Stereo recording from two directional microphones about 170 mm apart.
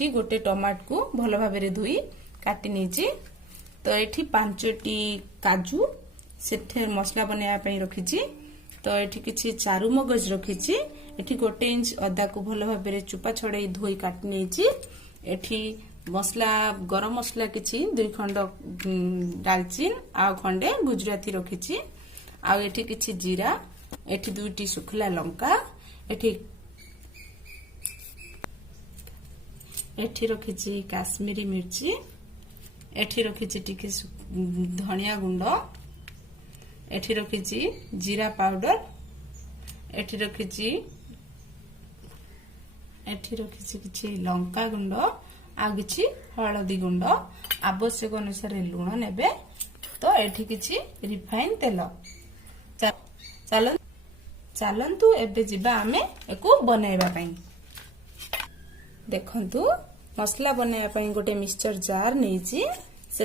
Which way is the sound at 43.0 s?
45° right (ahead or behind).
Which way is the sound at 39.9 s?
45° right (ahead or behind).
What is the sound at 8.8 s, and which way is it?
Speech, 40° right (ahead or behind).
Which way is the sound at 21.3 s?
35° right (ahead or behind).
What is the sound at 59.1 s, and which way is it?
A woman's voice, 35° right (ahead or behind).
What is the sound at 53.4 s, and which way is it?
Speech, 40° right (ahead or behind).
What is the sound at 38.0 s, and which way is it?
Speech, 35° right (ahead or behind).